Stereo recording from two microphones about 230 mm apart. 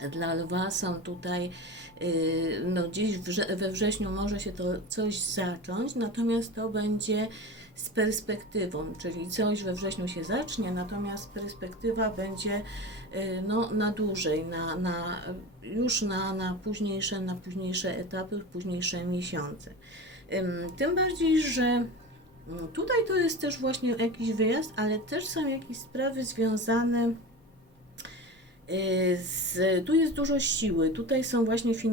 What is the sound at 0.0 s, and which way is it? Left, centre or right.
Speech, right.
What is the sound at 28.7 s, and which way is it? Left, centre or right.
Speech, right.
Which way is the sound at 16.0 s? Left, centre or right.
Right.